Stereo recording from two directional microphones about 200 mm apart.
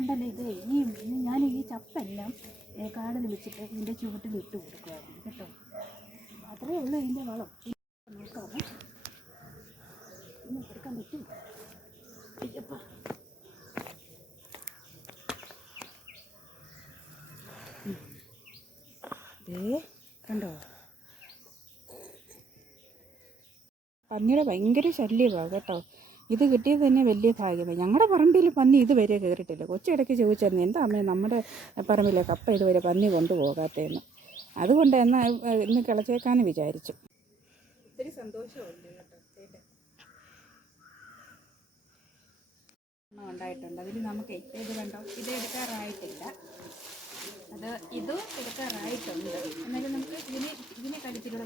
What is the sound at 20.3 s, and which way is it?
Speech, 5° right (ahead or behind).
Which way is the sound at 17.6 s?
Centre (ahead or behind).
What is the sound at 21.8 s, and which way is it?
Owl, 5° right (ahead or behind).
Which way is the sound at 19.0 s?
10° right (ahead or behind).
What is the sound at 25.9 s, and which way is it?
A woman's voice, 45° right (ahead or behind).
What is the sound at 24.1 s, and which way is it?
A woman's voice, 40° right (ahead or behind).